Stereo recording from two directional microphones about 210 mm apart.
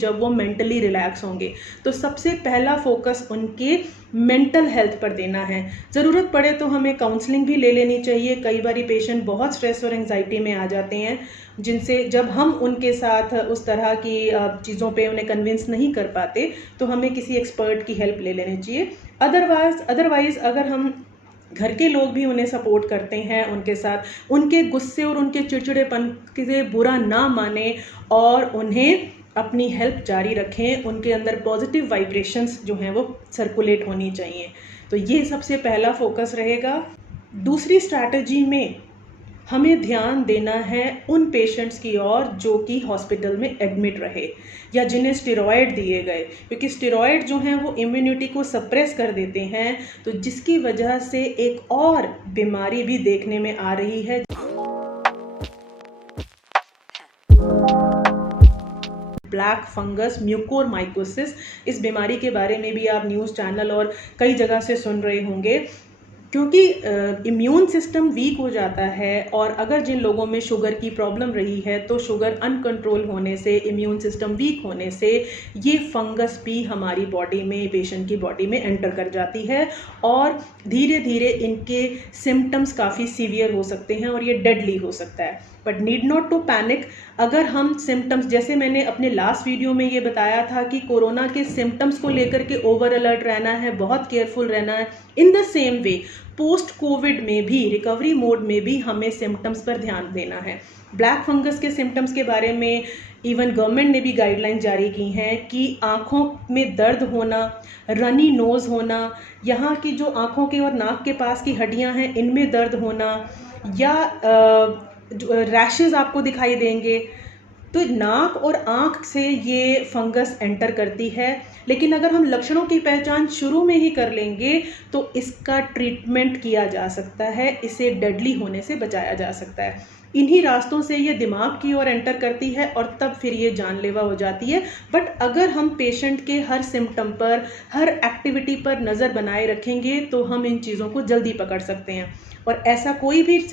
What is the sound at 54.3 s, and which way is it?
Music, centre (ahead or behind).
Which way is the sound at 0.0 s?
15° left (ahead or behind).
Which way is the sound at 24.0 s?
15° left (ahead or behind).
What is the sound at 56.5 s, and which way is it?
Music, centre (ahead or behind).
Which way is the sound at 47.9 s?
15° left (ahead or behind).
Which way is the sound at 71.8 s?
15° left (ahead or behind).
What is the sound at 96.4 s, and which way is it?
Speech, 15° left (ahead or behind).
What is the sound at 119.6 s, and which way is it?
A woman's voice, 15° left (ahead or behind).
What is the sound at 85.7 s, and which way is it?
A woman's voice, 15° left (ahead or behind).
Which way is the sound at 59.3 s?
15° left (ahead or behind).